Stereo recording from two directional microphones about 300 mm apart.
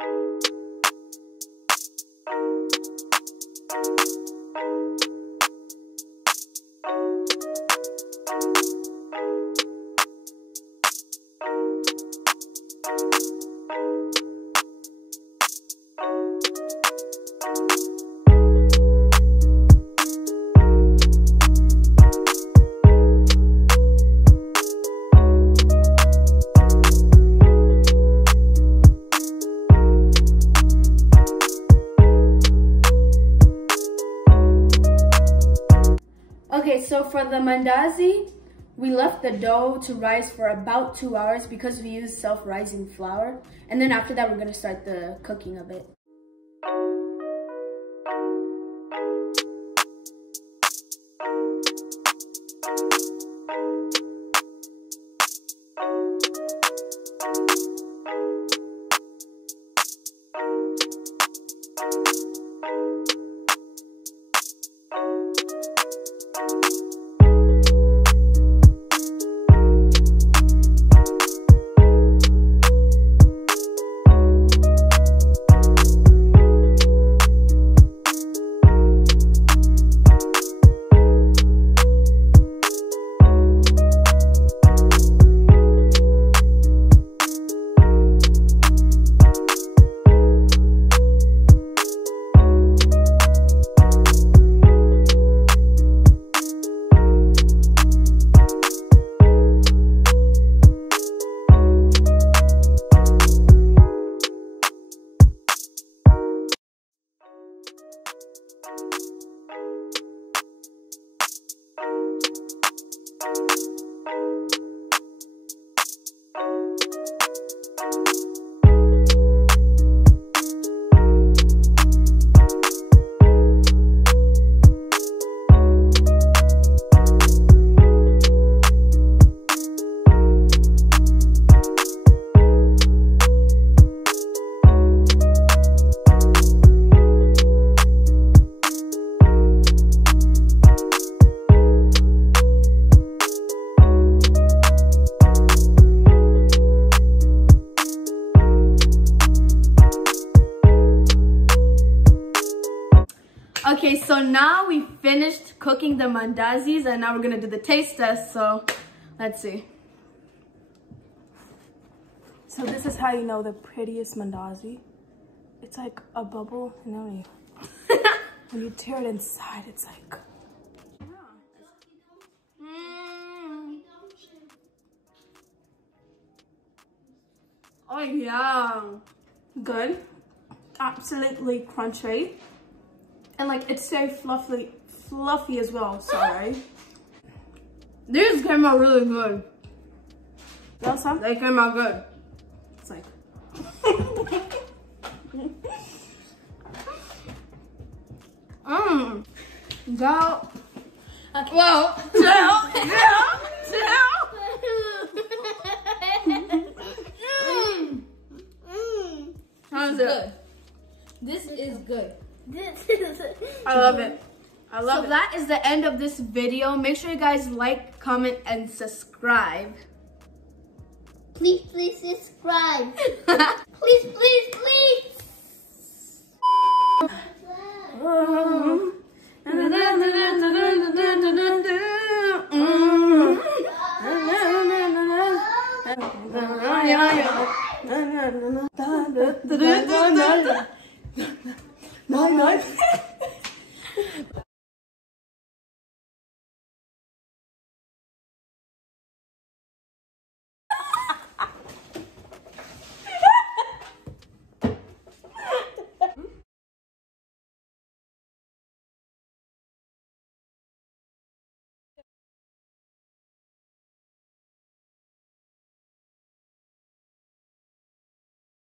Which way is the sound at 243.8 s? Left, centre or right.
Centre.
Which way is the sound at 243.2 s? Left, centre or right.
Centre.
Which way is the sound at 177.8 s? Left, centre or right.
Centre.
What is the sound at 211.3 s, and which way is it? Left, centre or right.
Music, centre.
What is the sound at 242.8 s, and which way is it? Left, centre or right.
Dog, centre.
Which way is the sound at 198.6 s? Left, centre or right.
Centre.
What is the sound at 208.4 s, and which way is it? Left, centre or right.
Music, centre.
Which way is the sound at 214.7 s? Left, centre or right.
Centre.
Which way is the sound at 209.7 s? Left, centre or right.
Centre.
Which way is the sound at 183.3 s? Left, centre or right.
Centre.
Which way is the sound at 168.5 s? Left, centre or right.
Centre.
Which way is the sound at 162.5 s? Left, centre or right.
Centre.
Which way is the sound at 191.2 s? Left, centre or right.
Centre.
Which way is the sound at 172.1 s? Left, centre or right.
Centre.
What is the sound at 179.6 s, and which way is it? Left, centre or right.
A woman's voice, centre.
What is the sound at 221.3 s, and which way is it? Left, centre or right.
A child's voice, centre.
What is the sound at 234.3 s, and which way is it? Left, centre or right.
Music, centre.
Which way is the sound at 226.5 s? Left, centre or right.
Centre.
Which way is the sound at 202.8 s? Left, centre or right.
Centre.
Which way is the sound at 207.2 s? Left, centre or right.
Centre.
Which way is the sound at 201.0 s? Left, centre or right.
Centre.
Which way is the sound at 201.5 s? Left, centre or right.
Centre.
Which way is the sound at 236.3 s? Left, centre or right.
Centre.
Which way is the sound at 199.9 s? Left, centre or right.
Centre.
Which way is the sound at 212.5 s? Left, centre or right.
Centre.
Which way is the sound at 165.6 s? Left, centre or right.
Centre.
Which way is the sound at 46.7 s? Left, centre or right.
Centre.